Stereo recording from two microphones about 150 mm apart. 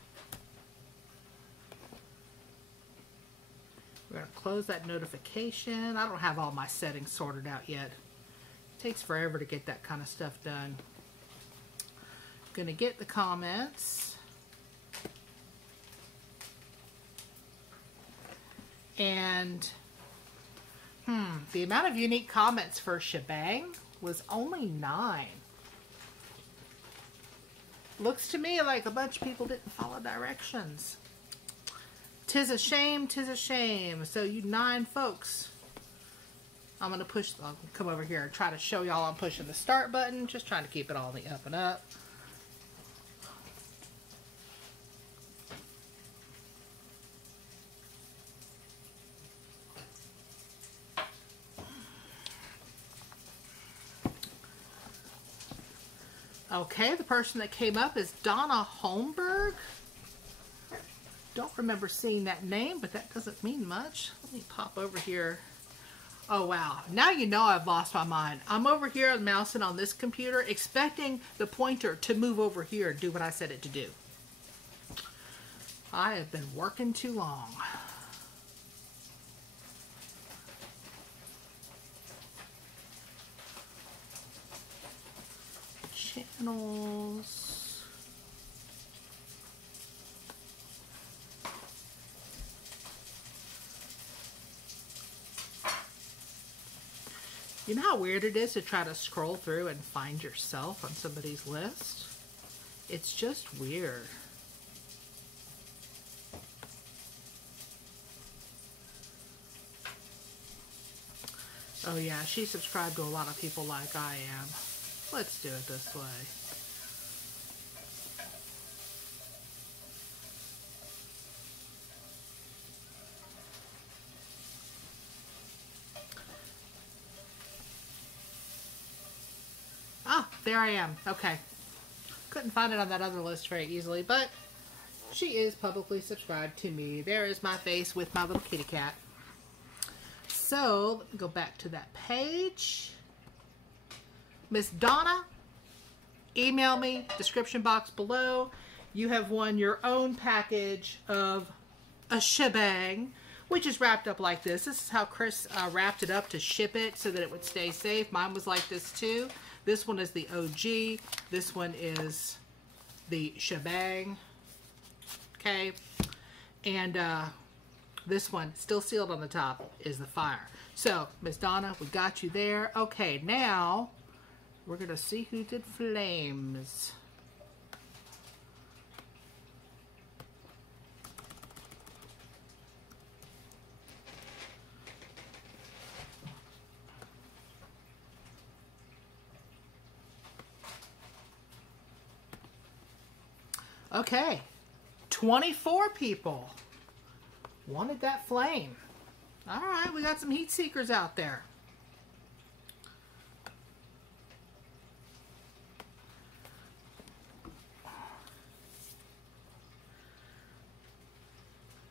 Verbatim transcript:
We're going to close that notification. I don't have all my settings sorted out yet. It takes forever to get that kind of stuff done. I'm going to get the comments. And hmm, the amount of unique comments for Shebang was only nine. Looks to me like a bunch of people didn't follow directions. Tis a shame, tis a shame. So you nine folks, I'm going to push, I'll come over here and try to show y'all I'm pushing the start button. Just trying to keep it all the up and up. Okay, the person that came up is Donna Holmberg. Don't remember seeing that name, but that doesn't mean much. Let me pop over here. Oh, wow. Now you know I've lost my mind. I'm over here mousing on this computer, expecting the pointer to move over here and do what I said it to do. I have been working too long. Channels. You know how weird it is to try to scroll through and find yourself on somebody's list? It's just weird. Oh yeah, she subscribed to a lot of people like I am. Let's do it this way. Ah, there I am. Okay. Couldn't find it on that other list very easily, but she is publicly subscribed to me. There is my face with my little kitty cat. So, let me go back to that page. Miss Donna, email me, description box below. You have won your own package of a Shebang, which is wrapped up like this. This is how Chris uh, wrapped it up to ship it so that it would stay safe. Mine was like this too. This one is the O G. This one is the Shebang. Okay. And uh, this one, still sealed on the top, is the Fire. So, Miss Donna, we got you there. Okay, now we're going to see who did Flames. Okay, twenty-four people wanted that flame. All right, we got some heat seekers out there.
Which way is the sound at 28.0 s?
10° right (ahead or behind).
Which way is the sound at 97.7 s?
5° left (ahead or behind).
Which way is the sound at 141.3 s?
25° left (ahead or behind).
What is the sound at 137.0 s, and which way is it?
Speech, 10° right (ahead or behind).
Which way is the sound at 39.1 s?
10° right (ahead or behind).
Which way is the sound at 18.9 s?
15° left (ahead or behind).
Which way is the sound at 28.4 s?
5° left (ahead or behind).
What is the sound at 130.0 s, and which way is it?
Speech, 5° left (ahead or behind).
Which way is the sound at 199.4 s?
15° left (ahead or behind).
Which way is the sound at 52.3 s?
5° right (ahead or behind).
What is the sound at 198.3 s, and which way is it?
Speech, 10° right (ahead or behind).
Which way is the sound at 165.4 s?
Centre (ahead or behind).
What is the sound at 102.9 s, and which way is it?
Speech, 10° left (ahead or behind).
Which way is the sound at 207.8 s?
20° left (ahead or behind).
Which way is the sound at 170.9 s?
10° left (ahead or behind).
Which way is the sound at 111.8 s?
10° left (ahead or behind).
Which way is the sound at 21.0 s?
Centre (ahead or behind).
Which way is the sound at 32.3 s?
15° left (ahead or behind).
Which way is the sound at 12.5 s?
15° left (ahead or behind).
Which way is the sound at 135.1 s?
25° right (ahead or behind).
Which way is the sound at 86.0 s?
10° left (ahead or behind).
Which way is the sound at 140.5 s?
25° left (ahead or behind).